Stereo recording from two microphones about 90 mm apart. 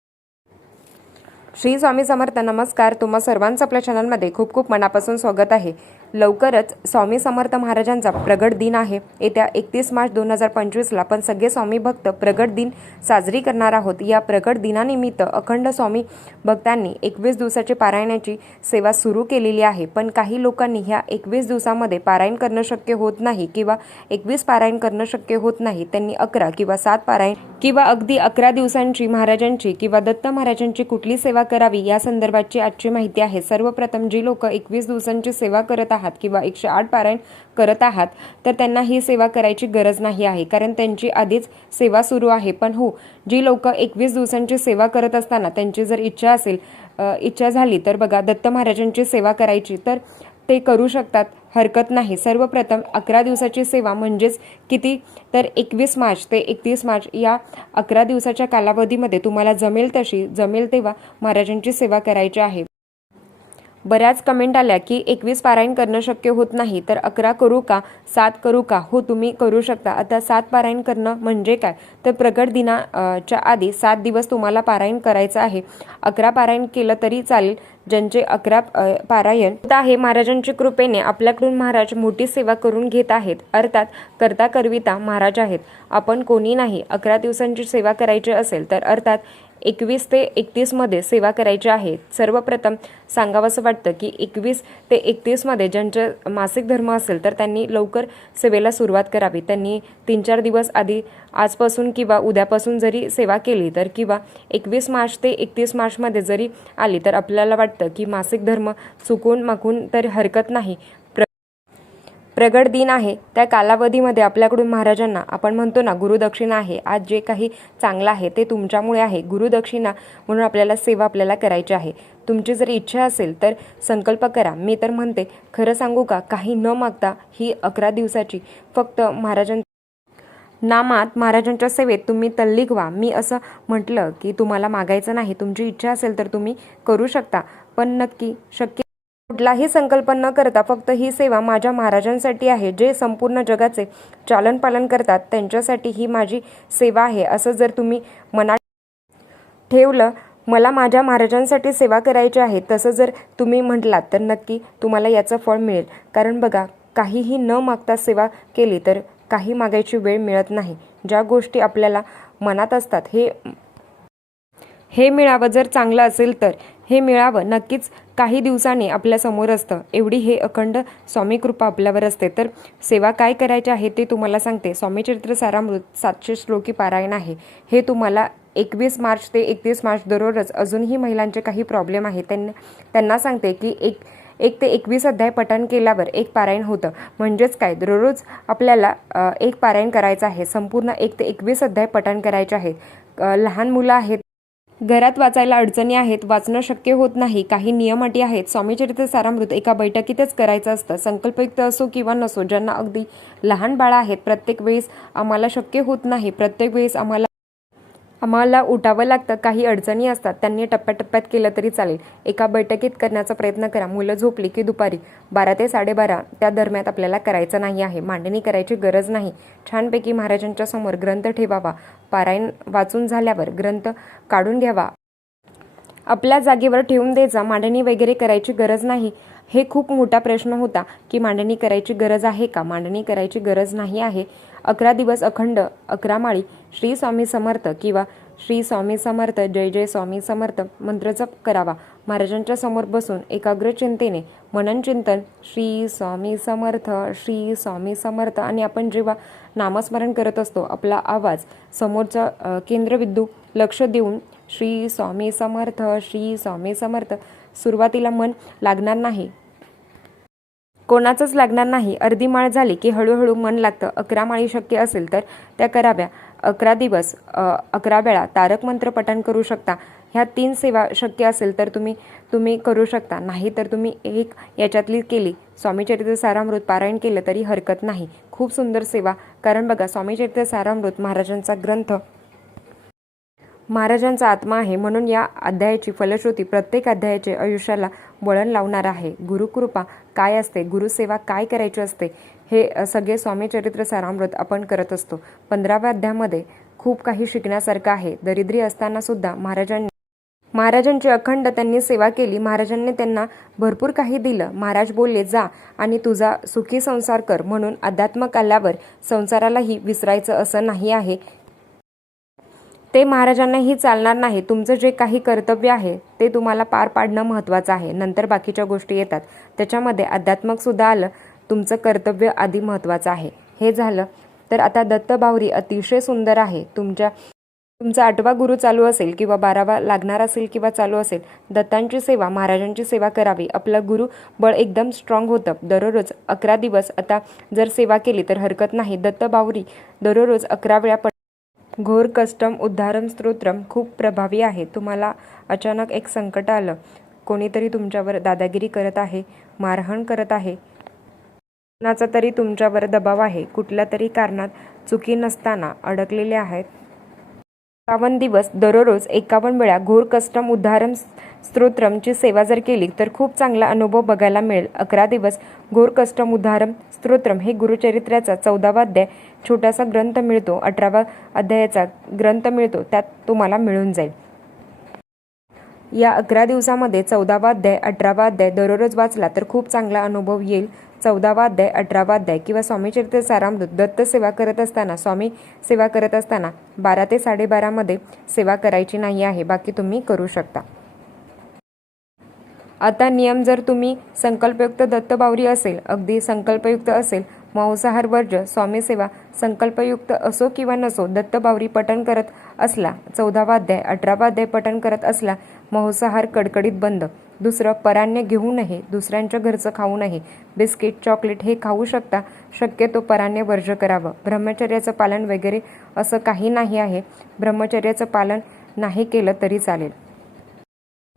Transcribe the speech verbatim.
श्री स्वामी समर्थ. नमस्कार. तुम्हा सर्वांचं आपल्या चॅनलमध्ये खूप खूप मनापासून स्वागत आहे. लवकरच स्वामी समर्थ महाराजांचा प्रगट दिन आहे. येत्या एकतीस मार्च दोन हजार पंचवीसला आपण सगळे स्वामी भक्त प्रगट दिन साजरी करणार आहोत. या प्रगट दिनानिमित्त अखंड स्वामी भक्तांनी एकवीस दिवसाची पारायणाची सेवा सुरू केलेली आहे. पण काही लोकांनी ह्या एकवीस दिवसामध्ये पारायण करणं शक्य होत नाही किंवा एकवीस पारायण करणं शक्य होत नाही. त्यांनी अकरा किंवा सात पारायण किंवा अगदी अकरा दिवसांची महाराजांची किंवा दत्त महाराजांची कुठली सेवा करावी या संदर्भाची आजची माहिती आहे. सर्वप्रथम जी लोक एकवीस दिवसांची सेवा करत आहात किंवा एकशे आठ पारायण करत आहात तर त्यांना ही सेवा करायची गरज नाही आहे, कारण त्यांची आधीच सेवा सुरू आहे. पण हो, जी लोक एकवीस दिवसांची सेवा करत असताना त्यांची जर इच्छा असेल इच्छा झाली तर बघा दत्त महाराजांची सेवा करायची तर ते करू शकतात, हरकत नाही. सर्वप्रथम अकरा दिवसाची सेवा म्हणजेच किती तर एकवीस मार्च ते एकतीस मार्च या अकरा दिवसाच्या कालावधीमध्ये तुम्हाला जमेल तशी जमेल तेव्हा महाराजांची सेवा करायची आहे. बऱ्याच कमेंट आल्या की एकवीस पारायण करणं शक्य होत नाही तर अकरा करू का, सात करू का? हो, तुम्ही करू शकता. आता सात पारायण करणं म्हणजे काय तर प्रगट दिनाच्या आधी सात दिवस तुम्हाला पारायण करायचं आहे. अकरा पारायण केलं तरी चालेल. ज्यांचे अकरा पारायण आहे महाराजांच्या कृपेने आपल्याकडून महाराज मोठी सेवा करून घेत आहेत. अर्थात करता करविता महाराज आहेत, आपण कोणी नाही. अकरा दिवसांची सेवा करायची असेल तर अर्थात एकवीस ते एकतीस मध्ये सेवा करायची आहे. सर्वप्रथम सांगावंसं वाटतं की एकवीस ते एकतीस मध्ये ज्यांचं मासिक धर्म असेल तर त्यांनी लवकर सेवेला सुरुवात करावी. त्यांनी तीन चार दिवस आधी आजपासून किंवा उद्यापासून जरी सेवा केली तर किंवा एकवीस मार्च ते एकतीस मार्चमध्ये जरी आली तर आपल्याला वाटतं की मासिक धर्म चुकून मागून तर हरकत नाही. प्रगट दिन आहे त्या कालावधीमध्ये आपल्याकडून महाराजांना आपण म्हणतो ना गुरुदक्षिणा आहे. आज जे काही चांगलं आहे ते तुमच्यामुळे आहे. गुरुदक्षिणा म्हणून आपल्याला सेवा आपल्याला करायची आहे. तुमची जर इच्छा असेल तर संकल्प करा. मी तर म्हणते खरं सांगू का, काही न मागता ही अकरा दिवसाची फक्त महाराजांच्या नामात महाराजांच्या सेवेत तुम्ही तल्लीक व्हा. मी असं म्हटलं की तुम्हाला मागायचं नाही. तुमची इच्छा असेल तर तुम्ही करू शकता, पण नक्की शक्य कुठलाही संकल्प न करता फक्त ही सेवा माझ्या महाराजांसाठी आहे, जे संपूर्ण जगाचे चालन पालन करतात त्यांच्यासाठी ही माझी सेवा आहे असं जर तुम्ही मनात ठेवलं, मला माझ्या महाराजांसाठी सेवा करायची आहे तसं जर तुम्ही म्हटलात तर नक्की तुम्हाला याचं फळ मिळेल. कारण बघा, काहीही न मागता सेवा केली तर काही मागायची वेळ मिळत नाही. ज्या गोष्टी आपल्याला मनात असतात हे हे मिळावं जर चांगलं असेल तर हे मिळावं नक्कीच काही दिवसांनी आपल्या समोर असतं. एवढी हे अखंड स्वामी कृपा आपल्यावर असते. तर सेवा काय करायची आहे ते तुम्हाला सांगते. स्वामी चरित्र सारामृत सातशे श्लोकी पारायण आहे. हे तुम्हाला एकवीस मार्च ते एकतीस मार्च दररोज. अजूनही महिलांचे काही प्रॉब्लेम आहे त्यांना त्यांना सांगते की एक एक ते एकवीस अध्याय पठण केल्यावर एक पारायण होतं. म्हणजेच काय, दररोज आपल्याला एक पारायण करायचं आहे. संपूर्ण एक ते एकवीस अध्याय पठण करायचे आहेत. लहान मुलं आहेत, घरात वाचायला अडचणी आहेत, वाचणं शक्य होत नाही, काही नियम अटी आहेत. स्वामी चरित्र सारामृत एका बैठकीतच करायचं असतं. संकल्पयुक्त असो किंवा नसो, ज्यांना अगदी लहान बाळं आहेत, प्रत्येक वेळेस आम्हाला शक्य होत नाही, प्रत्येक वेळेस आम्हाला आम्हाला उठावं लागतं, काही अडचणी असतात, त्यांनी टप्प्याटप्प्यात केलं तरी चालेल. एका बैठकीत करण्याचा प्रयत्न करा. मुलं झोपली की दुपारी बारा ते साडेबारा त्या दरम्यान आपल्याला करायचं नाही आहे. मांडणी करायची गरज नाही. छानपैकी महाराजांच्या समोर ग्रंथ ठेवावा. पारायण वाचून झाल्यावर ग्रंथ काढून घ्यावा. आपल्या जागेवर ठेवून द्यायचा, मांडणी वगैरे करायची गरज नाही. हे खूप मोठा प्रश्न होता की मांडणी करायची गरज आहे का. मांडणी करायची गरज नाही आहे. अकरा दिवस अखंड अकरा माळी श्री स्वामी समर्थ किंवा श्री स्वामी समर्थ जय जय स्वामी समर्थ मंत्र जप करावा. महाराजांच्या समोर बसून एकाग्र चिंतेने मनन चिंतन श्री स्वामी समर्थ श्री स्वामी समर्थ. आणि आपण जेव्हा नामस्मरण करत असतो आपला आवाज समोरचा केंद्रबिंदू लक्ष देऊन श्री स्वामी समर्थ श्री स्वामी समर्थ. सुरुवातीला मन लागणार नाही, कोणाचंच लागणार नाही. अर्धी माळ झाली की हळूहळू मन लागतं. अकरा माळी शक्य असेल तर त्या कराव्या. अकरा दिवस अकरा वेळा तारक मंत्र पठण करू शकता. ह्या तीन सेवा शक्य असेल तर तुम्ही तुम्ही करू शकता. नाही तर तुम्ही एक याच्यातली केली, स्वामीचरित्र सारामृत पारायण केलं तरी हरकत नाही. खूप सुंदर सेवा. कारण बघा, स्वामीचरित्र सारामृत महाराजांचा ग्रंथ, महाराजांचा आत्मा आहे. म्हणून या अध्यायाची फलश्रुती प्रत्येक अध्यायाचे आयुष्याला वळण लावणार आहे. गुरुकृपा काय असते, गुरुसेवा काय करायची असते, हे सगळे स्वामीचरित्र सारामृत आपण करत असतो. पंधराव्या अध्यायामध्ये खूप काही शिकण्यासारखं आहे. दरिद्री असताना सुद्धा महाराजांनी महाराजांची अखंड त्यांनी सेवा केली. महाराजांनी त्यांना भरपूर काही दिलं. महाराज बोलले, जा आणि तुझा सुखी संसार कर. म्हणून अध्यात्मक आल्यावर संसारालाही विसरायचं असं नाही आहे. ते महाराजांनाही चालणार नाही. तुमचं जे काही कर्तव्य आहे ते तुम्हाला पार पाडणं महत्त्वाचं आहे. नंतर बाकीच्या गोष्टी येतात. त्याच्यामध्ये अध्यात्मक सुद्धा आलं. तुमचं कर्तव्य आधी महत्त्वाचं आहे. हे झालं तर आता दत्तबावरी अतिशय सुंदर आहे. तुमच्या तुमचा आठवा गुरु चालू असेल किंवा बारावा लागणार असेल किंवा चालू असेल, दत्तांची सेवा महाराजांची सेवा करावी. आपलं गुरु बळ एकदम स्ट्रॉंग होतं. दररोज अकरा दिवस आता जर सेवा केली तर हरकत नाही. दत्तबावरी दररोज अकरा वेळा पठ घोर कष्टम उद्धारम स्तोत्रम खूप प्रभावी आहे. तुम्हाला अचानक एक संकट आलं, कोणीतरी तुमच्यावर दादागिरी करत आहे, मारहाण करत आहे, कोणाचा तरी तुमच्यावर दबाव आहे, कुठल्या तरी कारणात चुकी नसताना अडकलेले आहेत. एकावन्न दिवस दररोज एकावन्न वेळा घोर कष्टम उद्धारम स्तोत्रमची सेवा जर केली तर खूप चांगला अनुभव बघायला मिळेल. अकरा दिवस घोर कष्टम उद्धारम स्तोत्रम हे गुरुचरित्राचा चौदावा अध्याय छोटासा ग्रंथ मिळतो. अठरावा अध्यायाचा ग्रंथ मिळतो, त्यात तुम्हाला मिळून जाईल. या अकरा दिवसामध्ये चौदावा अध्याय अठरावा अध्याय दररोज वाचला तर खूप चांगला अनुभव येईल. चौदावा अध्याय अठरावा अध्याय किंवा स्वामीचरित्र सारामृत दत्त सेवा करत असताना स्वामी सेवा करत असताना बारा ते साडेबारा मध्ये सेवा करायची नाही आहे. बाकी तुम्ही करू शकता. आता नियम, जर तुम्ही संकल्पयुक्त दत्तबावरी असेल, अगदी संकल्पयुक्त असेल, मांसाहार वर्ज्य स्वामी सेवा संकल्पयुक्त असो किंवा नसो, दत्तबावरी पठण करत असला, चौदावा अध्याय अठरावा अध्याय पठण करत असला, मांसाहार कडकडीत बंद. दुसरं, पराण्य घेऊ नये, दुसऱ्यांच्या घरचं खाऊ नये. बिस्किट चॉकलेट हे खाऊ शकता, शक्यतो पराण्य वर्ज्य करावं. ब्रह्मचर्याचं पालन वगैरे असं काही नाही आहे. ब्रह्मचर्याचं पालन नाही केलं तरी चालेल.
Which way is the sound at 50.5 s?
75° left (ahead or behind).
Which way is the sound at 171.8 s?
5° left (ahead or behind).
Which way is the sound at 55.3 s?
90° left.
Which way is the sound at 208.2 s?
35° left (ahead or behind).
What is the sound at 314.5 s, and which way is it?
A woman's voice, 30° left (ahead or behind).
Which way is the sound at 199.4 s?
90° left.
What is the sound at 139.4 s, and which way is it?
A woman's voice, 20° left (ahead or behind).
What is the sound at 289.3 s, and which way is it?
A woman's voice, 25° left (ahead or behind).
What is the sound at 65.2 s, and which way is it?
A woman's voice, 55° left (ahead or behind).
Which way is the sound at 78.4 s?
60° left (ahead or behind).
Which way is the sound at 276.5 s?
35° left (ahead or behind).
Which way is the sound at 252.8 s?
60° left (ahead or behind).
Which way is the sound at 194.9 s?
90° left.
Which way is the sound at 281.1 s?
40° left (ahead or behind).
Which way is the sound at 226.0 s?
45° left (ahead or behind).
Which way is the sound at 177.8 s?
35° left (ahead or behind).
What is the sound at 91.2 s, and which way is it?
A woman's voice, 5° left (ahead or behind).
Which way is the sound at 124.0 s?
20° left (ahead or behind).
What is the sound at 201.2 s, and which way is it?
A woman's voice, 75° left (ahead or behind).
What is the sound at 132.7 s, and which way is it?
A woman's voice, 25° left (ahead or behind).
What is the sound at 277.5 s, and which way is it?
A woman's voice, 40° left (ahead or behind).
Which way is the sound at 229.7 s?
25° left (ahead or behind).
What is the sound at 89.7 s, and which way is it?
A woman's voice, 80° right.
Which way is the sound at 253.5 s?
50° left (ahead or behind).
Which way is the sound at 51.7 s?
90° left.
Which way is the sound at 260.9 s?
40° left (ahead or behind).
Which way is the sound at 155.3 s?
15° left (ahead or behind).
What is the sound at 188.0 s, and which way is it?
Speech, 25° left (ahead or behind).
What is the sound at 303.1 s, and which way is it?
A woman's voice, 20° right (ahead or behind).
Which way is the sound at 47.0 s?
75° left (ahead or behind).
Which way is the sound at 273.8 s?
30° right (ahead or behind).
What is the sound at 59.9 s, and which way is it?
A woman's voice, 90° left.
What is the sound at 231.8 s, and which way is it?
A woman's voice, 40° left (ahead or behind).